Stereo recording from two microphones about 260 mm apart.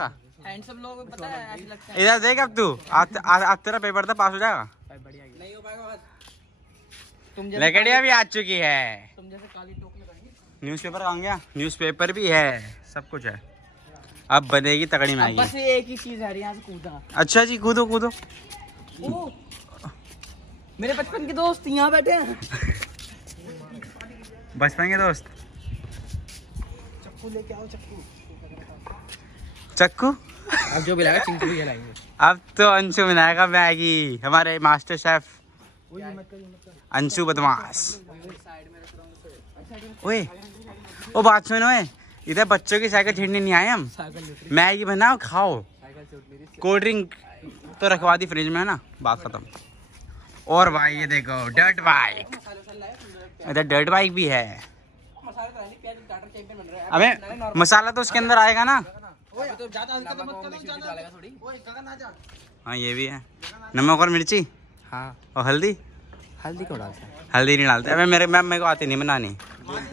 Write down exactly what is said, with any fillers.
Handsome लोग पता है ऐसे लगता है। इधर देख अब तू आज आज तेरा पेपर था, पास हो जाएगा। नहीं हो पाएगा तुम जैसे लकड़ियाँ भी आ चुकी है, तुम जैसे काली टोक लगाएंगे। न्यूज़पेपर आ गया, न्यूज़पेपर भी है, सब कुछ है। अब बनेगी तगड़ी मैगी। बस एक ही चीज है, यहाँ से कूदा। अच्छा जी कूदो कूदो। ओ, मेरे बचपन के दोस्त यहाँ बैठे हैं। बचपन के दोस्त चक्कू लेके आओ। चक्कू चक्कू अब जो मिलाएगा चिंटू भी खिलाएंगे। अब तो अंशु मिलाएगा मैगी, हमारे मास्टर शेफ अंशु बदमाश। ओए ओ बात सुनो, इधर बच्चों की साइकिल छीनने नहीं आए हम। मैगी बनाओ खाओ, कोल्ड ड्रिंक तो रखवा दी फ्रिज में है ना, बात खत्म। और भाई ये देखो डर्ट बाइक, इधर डर्ट बाइक भी है। अबे मसाला तो उसके अंदर आएगा ना। हाँ ये भी है, नमक और मिर्ची। हाँ और हल्दी। हल्दी क्यों डालते हैं? हल्दी नहीं डालते। अबे मेरे मैं मेरे को आती नहीं बनानी।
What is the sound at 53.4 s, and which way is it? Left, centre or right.
A man's voice, centre.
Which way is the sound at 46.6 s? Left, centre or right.
Centre.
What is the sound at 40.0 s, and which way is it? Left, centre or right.
Speech, centre.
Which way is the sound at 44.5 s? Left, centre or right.
Centre.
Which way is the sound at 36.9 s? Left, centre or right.
Centre.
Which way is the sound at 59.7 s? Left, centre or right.
Right.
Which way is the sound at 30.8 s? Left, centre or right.
Left.